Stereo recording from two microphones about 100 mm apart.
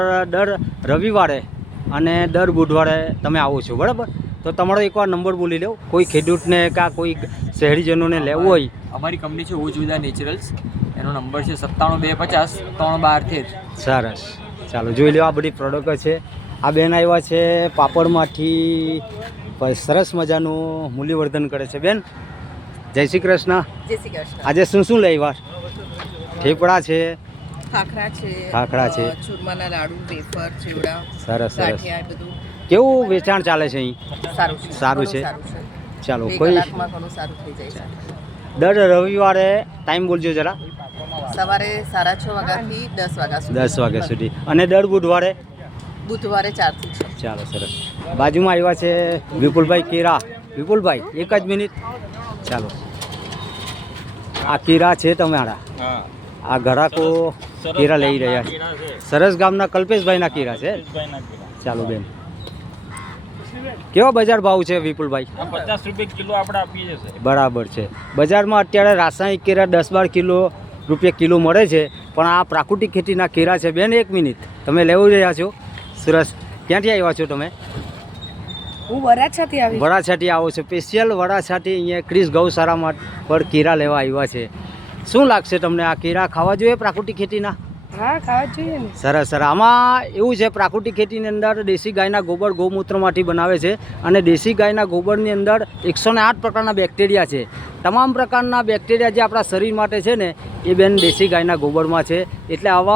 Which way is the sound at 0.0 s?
10° left (ahead or behind).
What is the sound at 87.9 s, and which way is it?
A man's voice, 20° left (ahead or behind).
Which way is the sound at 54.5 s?
20° left (ahead or behind).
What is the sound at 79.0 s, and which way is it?
Speech, 20° left (ahead or behind).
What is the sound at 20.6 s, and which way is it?
Speech, 40° left (ahead or behind).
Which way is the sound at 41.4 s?
30° left (ahead or behind).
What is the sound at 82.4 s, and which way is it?
Speech, 10° left (ahead or behind).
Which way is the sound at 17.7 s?
35° left (ahead or behind).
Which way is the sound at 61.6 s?
20° left (ahead or behind).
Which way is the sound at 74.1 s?
25° left (ahead or behind).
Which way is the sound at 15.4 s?
20° left (ahead or behind).